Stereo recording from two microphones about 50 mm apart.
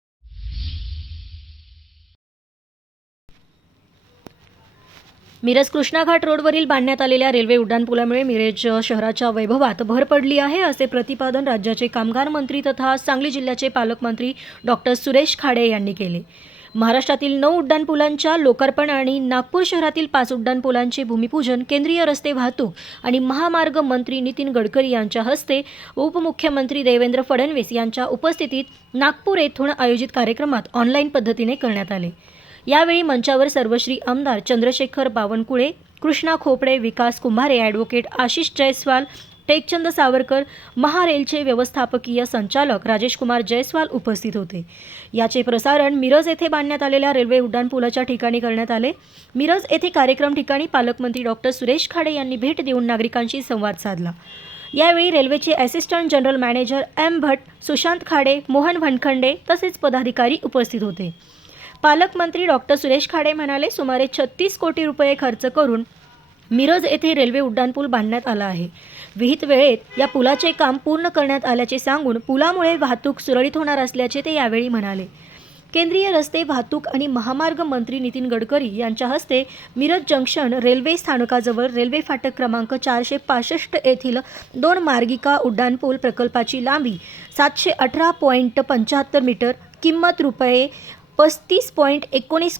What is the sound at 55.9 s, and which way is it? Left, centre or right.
A woman's voice, right.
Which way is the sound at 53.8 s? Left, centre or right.
Right.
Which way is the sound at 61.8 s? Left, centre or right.
Right.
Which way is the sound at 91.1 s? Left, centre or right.
Right.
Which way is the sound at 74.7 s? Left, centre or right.
Right.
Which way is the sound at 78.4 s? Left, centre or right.
Right.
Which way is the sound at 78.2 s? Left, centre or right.
Right.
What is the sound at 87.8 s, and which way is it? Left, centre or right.
A woman's voice, right.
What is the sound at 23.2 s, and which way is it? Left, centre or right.
Speech, right.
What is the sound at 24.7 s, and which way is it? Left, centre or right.
Speech, right.